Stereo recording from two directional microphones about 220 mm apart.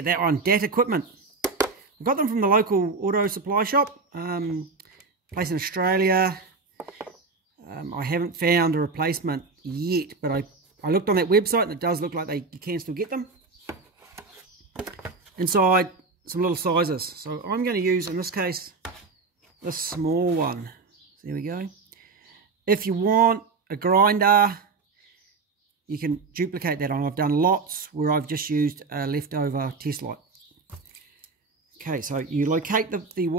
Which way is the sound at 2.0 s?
40° right (ahead or behind).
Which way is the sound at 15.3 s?
40° right (ahead or behind).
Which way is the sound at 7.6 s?
40° right (ahead or behind).